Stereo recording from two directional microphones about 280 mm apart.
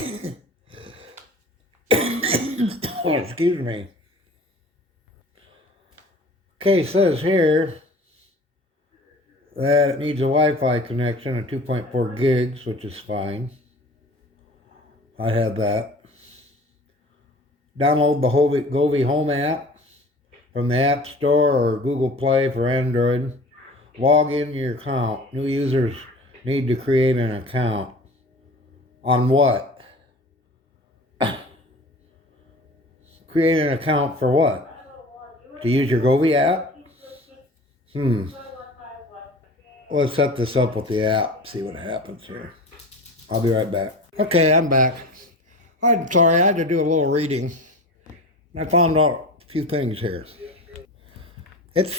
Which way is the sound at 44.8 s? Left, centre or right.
Right.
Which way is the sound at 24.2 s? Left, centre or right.
Right.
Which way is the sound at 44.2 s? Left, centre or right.
Right.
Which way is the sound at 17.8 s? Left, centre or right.
Centre.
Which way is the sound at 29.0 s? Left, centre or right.
Centre.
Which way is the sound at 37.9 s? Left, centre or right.
Centre.